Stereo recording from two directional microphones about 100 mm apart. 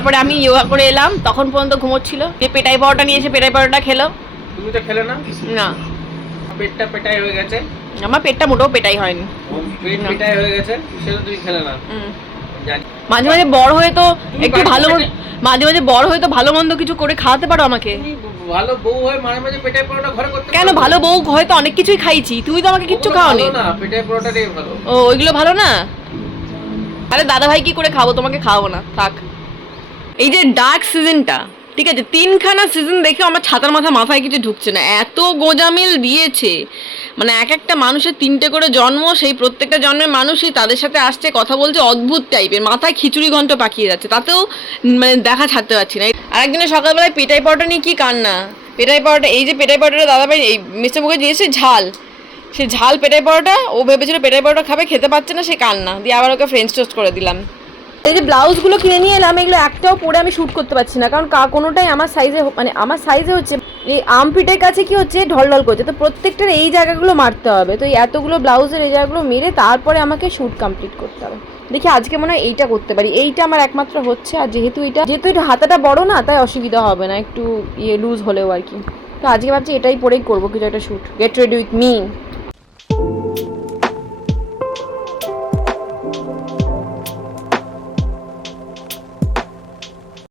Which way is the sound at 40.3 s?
50° left (ahead or behind).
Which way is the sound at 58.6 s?
55° left (ahead or behind).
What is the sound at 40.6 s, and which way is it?
A woman's voice, 35° left (ahead or behind).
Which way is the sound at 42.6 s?
25° left (ahead or behind).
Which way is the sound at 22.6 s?
5° right (ahead or behind).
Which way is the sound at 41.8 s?
55° left (ahead or behind).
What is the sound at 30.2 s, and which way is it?
A woman's voice, 35° left (ahead or behind).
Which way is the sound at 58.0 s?
40° left (ahead or behind).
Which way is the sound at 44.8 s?
15° left (ahead or behind).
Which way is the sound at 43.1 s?
5° left (ahead or behind).